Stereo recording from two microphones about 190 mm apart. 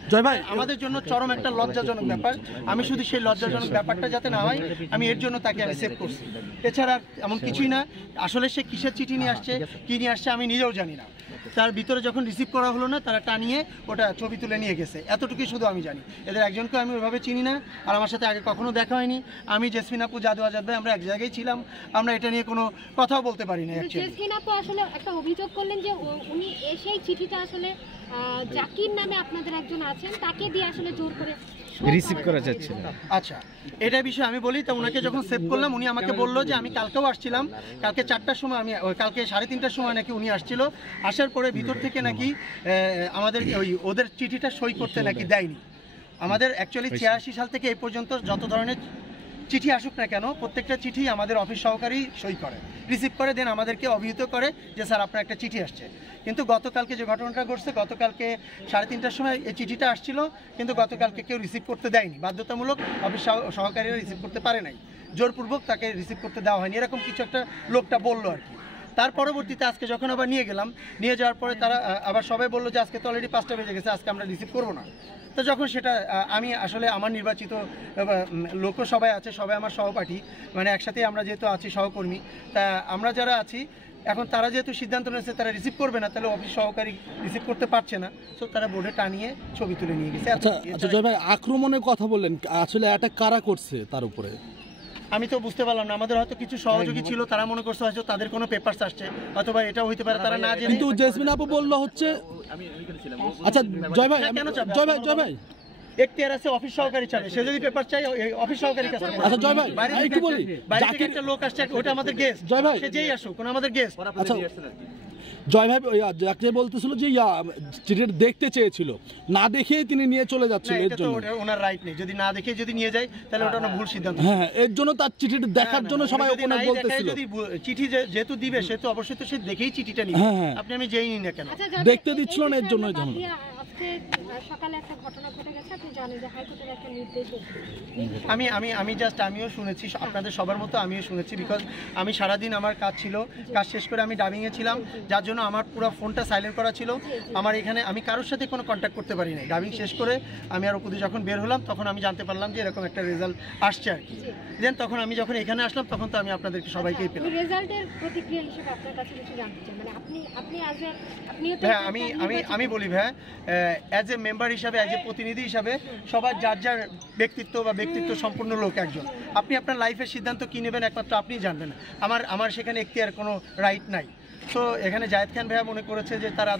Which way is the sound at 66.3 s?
Centre (ahead or behind).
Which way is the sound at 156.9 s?
30° left (ahead or behind).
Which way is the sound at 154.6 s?
Centre (ahead or behind).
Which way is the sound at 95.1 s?
5° left (ahead or behind).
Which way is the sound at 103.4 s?
30° right (ahead or behind).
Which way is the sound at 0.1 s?
15° right (ahead or behind).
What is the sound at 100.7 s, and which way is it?
Speech, 30° right (ahead or behind).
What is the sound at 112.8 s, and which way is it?
Speech, centre (ahead or behind).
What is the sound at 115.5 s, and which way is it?
Speech, 30° right (ahead or behind).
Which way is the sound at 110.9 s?
5° left (ahead or behind).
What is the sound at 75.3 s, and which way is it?
Speech, 5° left (ahead or behind).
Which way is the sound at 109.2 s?
30° right (ahead or behind).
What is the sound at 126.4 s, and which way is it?
Speech, 5° left (ahead or behind).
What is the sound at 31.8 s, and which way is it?
Speech, 65° right (ahead or behind).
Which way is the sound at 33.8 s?
Centre (ahead or behind).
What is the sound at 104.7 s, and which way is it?
A man's voice, 30° right (ahead or behind).